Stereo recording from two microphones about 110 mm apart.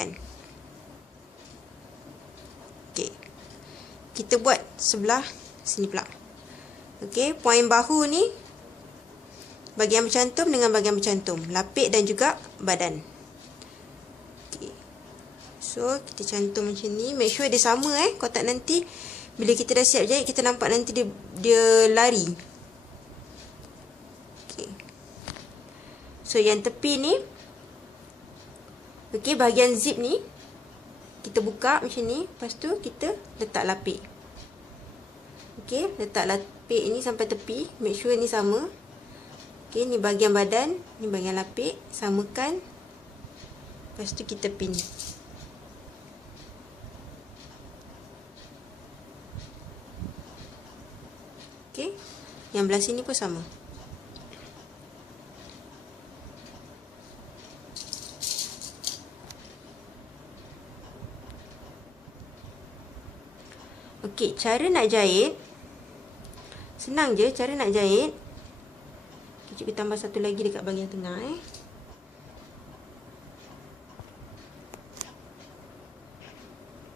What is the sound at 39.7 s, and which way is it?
A woman's voice, 20° right (ahead or behind).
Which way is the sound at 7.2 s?
10° right (ahead or behind).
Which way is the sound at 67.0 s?
20° right (ahead or behind).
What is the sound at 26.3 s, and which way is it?
A woman's voice, 20° right (ahead or behind).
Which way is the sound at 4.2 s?
5° left (ahead or behind).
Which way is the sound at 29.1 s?
20° right (ahead or behind).